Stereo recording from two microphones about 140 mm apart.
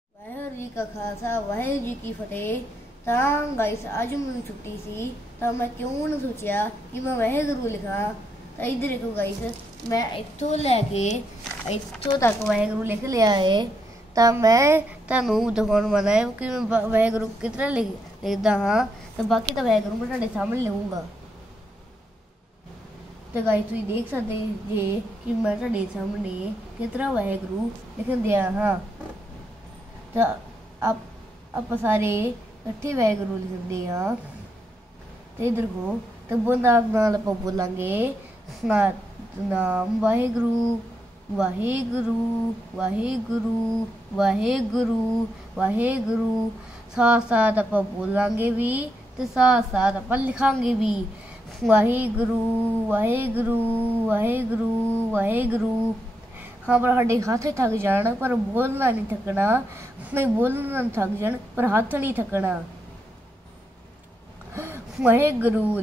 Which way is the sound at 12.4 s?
10° right (ahead or behind).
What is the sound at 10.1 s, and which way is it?
A woman's voice, 50° left (ahead or behind).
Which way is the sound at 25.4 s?
5° right (ahead or behind).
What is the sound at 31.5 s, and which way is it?
A woman's voice, 15° right (ahead or behind).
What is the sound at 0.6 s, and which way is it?
A woman's voice, 15° left (ahead or behind).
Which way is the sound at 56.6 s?
10° right (ahead or behind).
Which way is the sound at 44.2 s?
5° right (ahead or behind).